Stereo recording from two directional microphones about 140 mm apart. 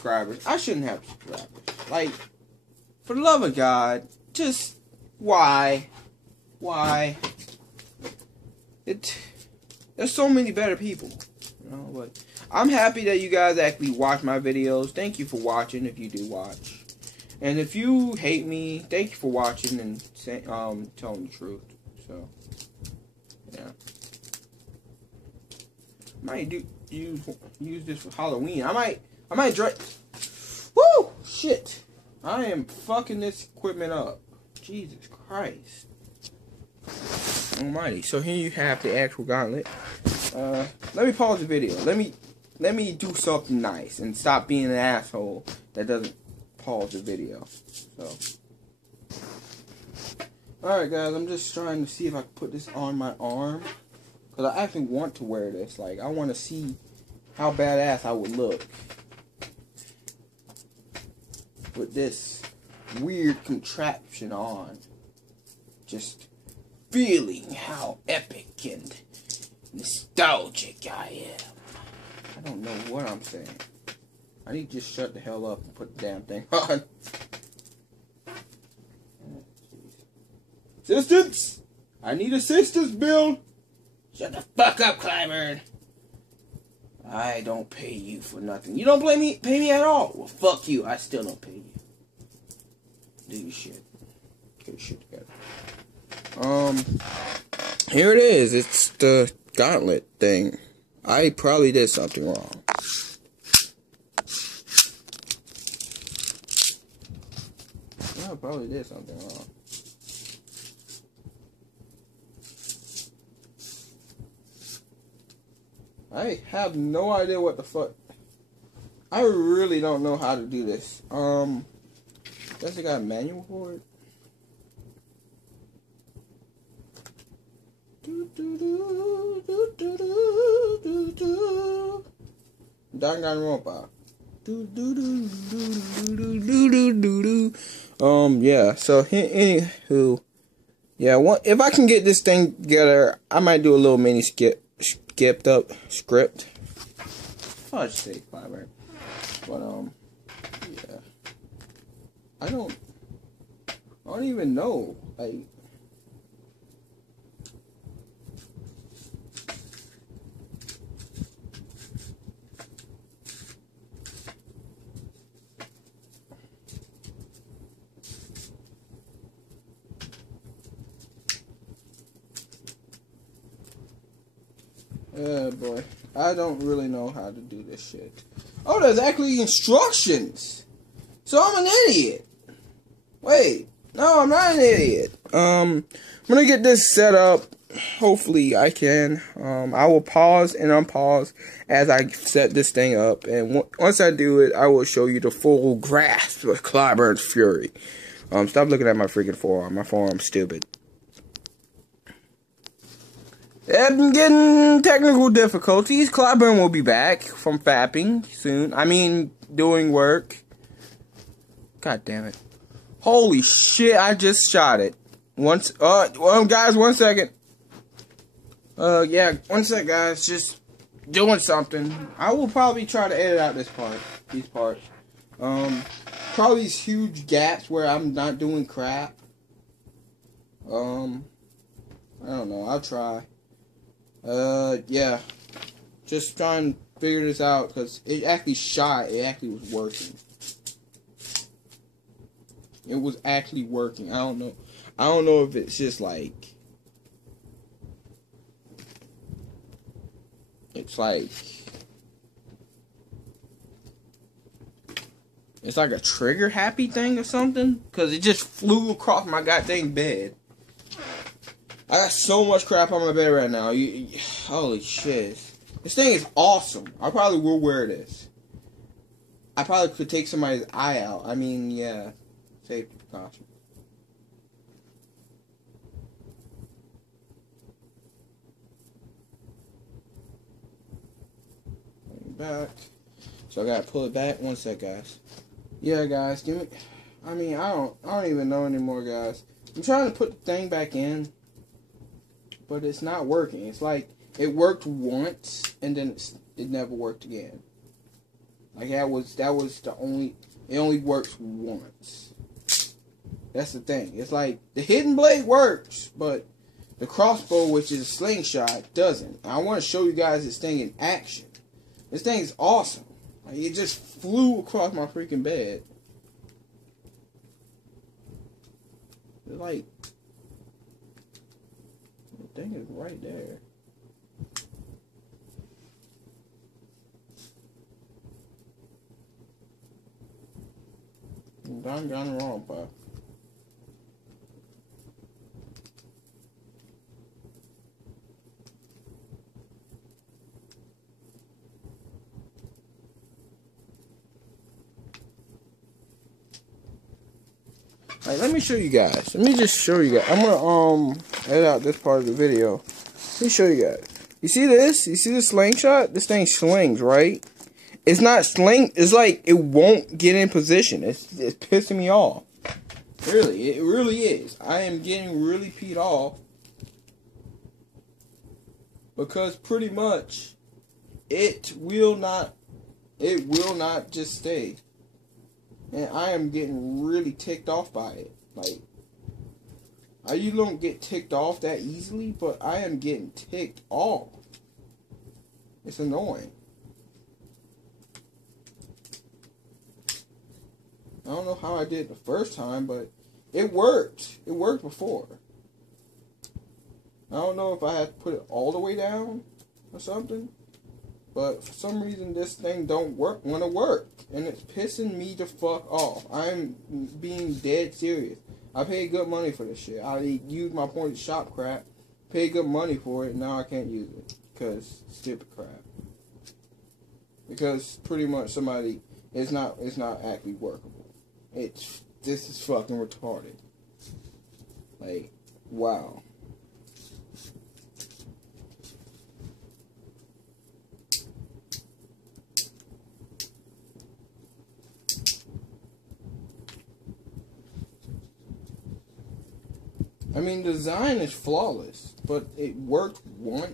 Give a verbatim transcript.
subscribers. I shouldn't have subscribers. Like, for the love of God, just why? Why? It. There's so many better people, you know. But I'm happy that you guys actually watch my videos. Thank you for watching if you do watch. And if you hate me, thank you for watching and say, um telling the truth. So, yeah. Might do use use this for Halloween. I might I might dress. Woo! Shit! I am fucking this equipment up. Jesus Christ! Almighty. So here you have the actual gauntlet. Uh, let me pause the video. Let me let me do something nice and stop being an asshole that doesn't pause the video. So, all right, guys. I'm just trying to see if I can put this on my arm. Because I actually want to wear this. Like, I want to see how badass I would look with this weird contraption on. Just feeling how epic and nostalgic I am. I don't know what I'm saying. I need to just shut the hell up and put the damn thing on. Assistance! I need assistance, Bill! Shut the fuck up, Clyburn. I don't pay you for nothing. You don't pay me, pay me at all. Well, fuck you. I still don't pay you. Do your shit. Get your shit together. Um, here it is. It's the gauntlet thing. I probably did something wrong. I probably did something wrong. I have no idea what the fuck. I really don't know how to do this. Um, does it got a manual for it? Danganronpa. Um, yeah. So, anywho, yeah. One, if I can get this thing together, I might do a little mini skip. Skipped up script. I'll just say Clyburn. But um yeah. I don't I don't even know. Like Oh boy, I don't really know how to do this shit. Oh, there's actually instructions. So I'm an idiot. Wait, no, I'm not an idiot. Um, I'm gonna get this set up. Hopefully I can. Um, I will pause and unpause as I set this thing up. And once I do it, I will show you the full grasp of Clyburn's fury. Um, stop looking at my freaking forearm. My forearm's stupid. I'm getting technical difficulties. Clyburn will be back from fapping soon. I mean, doing work. God damn it. Holy shit, I just shot it. Once, uh, well, guys, one second. Uh, yeah, one sec, guys. Just doing something. I will probably try to edit out this part. These parts. Um, probably these huge gaps where I'm not doing crap. Um, I don't know. I'll try. Uh, yeah. Just trying to figure this out, because it actually shot. It actually was working. It was actually working. I don't know. I don't know if it's just like... It's like... It's like a trigger happy thing or something. Because it just flew across my goddamn bed. I got so much crap on my bed right now. You, you, holy shit. This thing is awesome. I probably will wear this. I probably could take somebody's eye out. I mean, yeah. Safety precaution. Back. So I gotta pull it back. One sec, guys. Yeah, guys. Give me. I mean, I don't. I don't even know anymore, guys. I'm trying to put the thing back in, but it's not working. It's like it worked once and then it's, it never worked again. Like that was that was the only. It only works once. That's the thing. It's like the hidden blade works, but the crossbow, which is a slingshot, doesn't. I want to show you guys this thing in action. This thing is awesome. Like, it just flew across my freaking bed. It's like, the thing is right there. I'm done wrong, pal. Alright, let me show you guys. Let me just show you guys. I'm gonna um edit out this part of the video. Let me show you guys. You see this? You see this slingshot? This thing slings, right? It's not sling. It's like it won't get in position. It's it's pissing me off. Really, it really is. I am getting really peed off because pretty much it will not. It will not just stay. And I am getting really ticked off by it. Like, I you don't get ticked off that easily, but I am getting ticked off. It's annoying. I don't know how I did it the first time, but it worked. It worked before. I don't know if I had to put it all the way down or something. But for some reason, this thing don't work want to work. And it's pissing me the fuck off. I'm being dead serious. I paid good money for this shit. I used my pointed shop crap. Paid good money for it. Now I can't use it. Because stupid crap. Because pretty much somebody... It's not, it's not actually workable. It's... This is fucking retarded. Like, wow. I mean, the design is flawless, but it worked once.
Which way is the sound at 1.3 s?
15° right (ahead or behind).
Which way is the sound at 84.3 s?
10° right (ahead or behind).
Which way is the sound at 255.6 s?
45° left (ahead or behind).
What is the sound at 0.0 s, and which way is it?
Speech, centre (ahead or behind).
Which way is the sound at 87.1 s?
10° right (ahead or behind).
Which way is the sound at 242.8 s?
35° left (ahead or behind).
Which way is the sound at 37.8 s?
45° right (ahead or behind).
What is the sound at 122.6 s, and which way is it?
Speech, 30° left (ahead or behind).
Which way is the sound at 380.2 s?
35° left (ahead or behind).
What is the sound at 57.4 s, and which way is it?
Speech, 10° left (ahead or behind).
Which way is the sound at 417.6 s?
35° left (ahead or behind).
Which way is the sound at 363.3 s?
40° left (ahead or behind).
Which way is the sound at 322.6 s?
35° left (ahead or behind).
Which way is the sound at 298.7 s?
30° left (ahead or behind).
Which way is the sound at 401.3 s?
35° left (ahead or behind).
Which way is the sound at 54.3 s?
Centre (ahead or behind).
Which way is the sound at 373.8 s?
35° left (ahead or behind).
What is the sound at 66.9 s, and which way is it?
Speech, centre (ahead or behind).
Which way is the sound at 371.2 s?
45° left (ahead or behind).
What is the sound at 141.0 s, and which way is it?
Speech, 40° right (ahead or behind).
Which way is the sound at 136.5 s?
85° right.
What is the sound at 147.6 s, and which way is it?
Speech, 5° left (ahead or behind).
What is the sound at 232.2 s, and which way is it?
Speech, 30° left (ahead or behind).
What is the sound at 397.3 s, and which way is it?
Speech, 35° left (ahead or behind).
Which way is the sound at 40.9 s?
15° left (ahead or behind).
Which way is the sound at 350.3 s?
30° right (ahead or behind).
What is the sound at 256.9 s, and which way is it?
Speech, 5° left (ahead or behind).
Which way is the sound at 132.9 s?
20° left (ahead or behind).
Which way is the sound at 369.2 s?
45° left (ahead or behind).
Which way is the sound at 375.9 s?
35° left (ahead or behind).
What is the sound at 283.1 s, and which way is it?
Speech, 40° left (ahead or behind).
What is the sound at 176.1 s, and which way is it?
Speech, 30° left (ahead or behind).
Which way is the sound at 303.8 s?
30° left (ahead or behind).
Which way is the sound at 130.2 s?
25° left (ahead or behind).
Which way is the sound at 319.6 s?
35° left (ahead or behind).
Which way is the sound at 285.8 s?
30° left (ahead or behind).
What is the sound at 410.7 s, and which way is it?
Speech, 35° left (ahead or behind).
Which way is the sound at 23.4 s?
5° right (ahead or behind).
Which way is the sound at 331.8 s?
35° left (ahead or behind).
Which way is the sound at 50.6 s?
15° left (ahead or behind).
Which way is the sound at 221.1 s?
10° left (ahead or behind).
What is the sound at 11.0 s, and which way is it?
Speech, 25° right (ahead or behind).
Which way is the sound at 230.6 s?
25° left (ahead or behind).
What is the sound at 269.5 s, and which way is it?
A man's voice, 30° left (ahead or behind).